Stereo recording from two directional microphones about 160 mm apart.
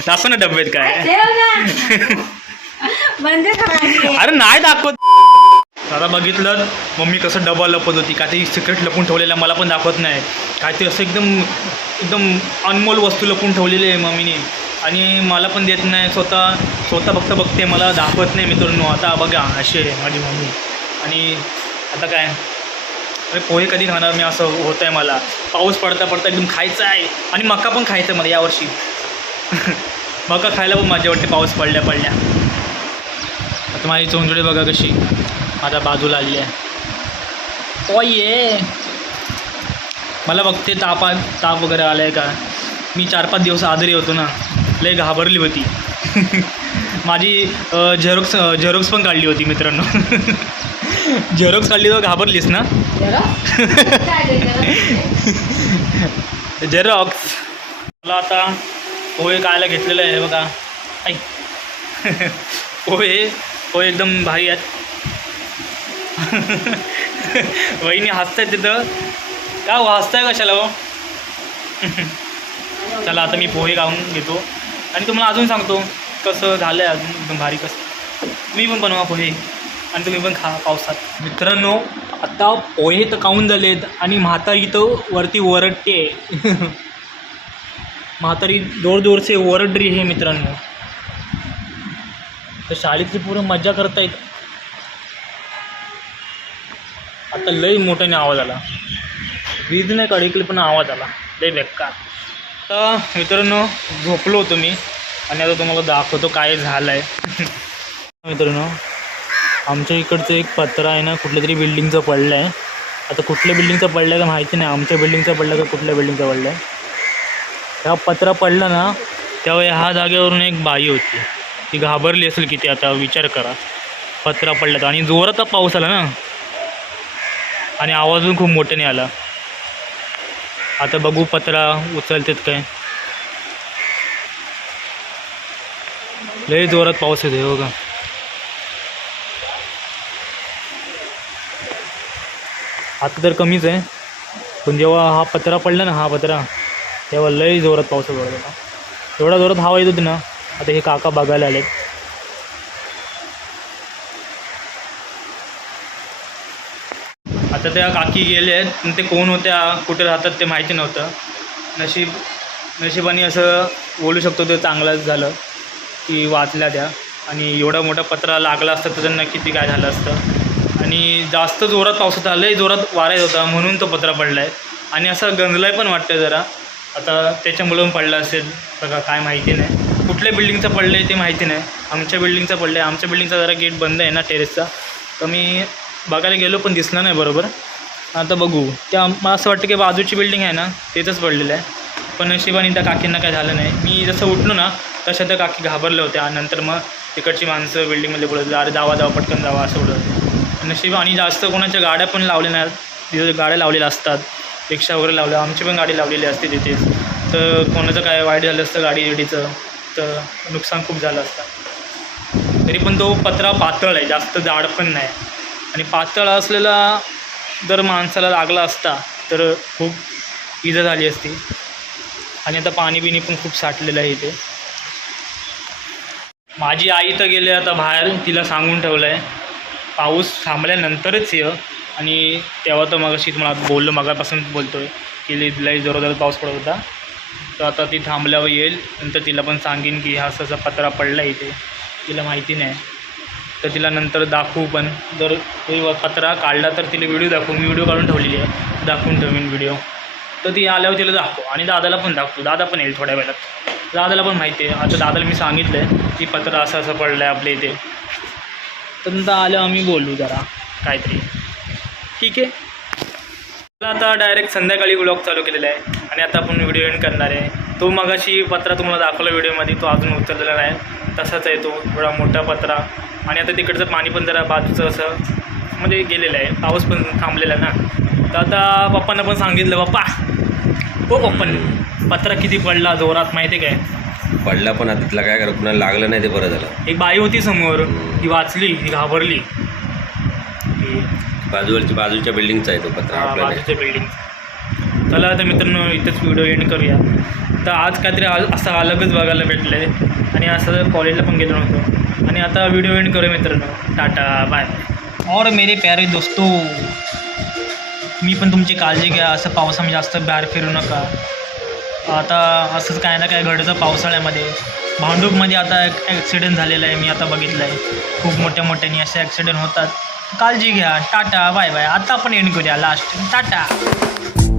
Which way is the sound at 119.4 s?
Centre (ahead or behind).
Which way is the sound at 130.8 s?
5° left (ahead or behind).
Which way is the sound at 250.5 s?
15° left (ahead or behind).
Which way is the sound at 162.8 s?
20° left (ahead or behind).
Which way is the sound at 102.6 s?
15° left (ahead or behind).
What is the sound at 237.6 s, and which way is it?
A man's voice, 20° left (ahead or behind).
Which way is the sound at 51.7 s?
20° left (ahead or behind).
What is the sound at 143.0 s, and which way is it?
Speech, 5° left (ahead or behind).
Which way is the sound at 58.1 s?
10° left (ahead or behind).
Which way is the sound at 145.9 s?
25° left (ahead or behind).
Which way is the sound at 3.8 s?
15° left (ahead or behind).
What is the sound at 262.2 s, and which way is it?
A man's voice, 15° left (ahead or behind).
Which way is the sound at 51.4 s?
35° left (ahead or behind).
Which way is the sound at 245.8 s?
30° left (ahead or behind).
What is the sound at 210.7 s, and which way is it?
A man's voice, 15° left (ahead or behind).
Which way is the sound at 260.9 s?
5° left (ahead or behind).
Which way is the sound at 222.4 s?
25° left (ahead or behind).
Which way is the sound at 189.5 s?
5° left (ahead or behind).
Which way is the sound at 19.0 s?
10° left (ahead or behind).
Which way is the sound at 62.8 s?
5° left (ahead or behind).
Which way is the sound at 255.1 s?
20° left (ahead or behind).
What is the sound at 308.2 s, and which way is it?
Speech, 20° left (ahead or behind).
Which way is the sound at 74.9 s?
Centre (ahead or behind).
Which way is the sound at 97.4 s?
30° left (ahead or behind).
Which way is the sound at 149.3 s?
15° left (ahead or behind).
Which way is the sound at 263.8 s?
10° left (ahead or behind).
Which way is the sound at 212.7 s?
10° left (ahead or behind).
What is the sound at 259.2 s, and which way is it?
Speech, 35° left (ahead or behind).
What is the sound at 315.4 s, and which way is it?
Speech, 15° left (ahead or behind).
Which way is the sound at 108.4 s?
35° left (ahead or behind).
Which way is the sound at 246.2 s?
15° left (ahead or behind).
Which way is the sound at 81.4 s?
15° left (ahead or behind).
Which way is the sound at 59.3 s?
Centre (ahead or behind).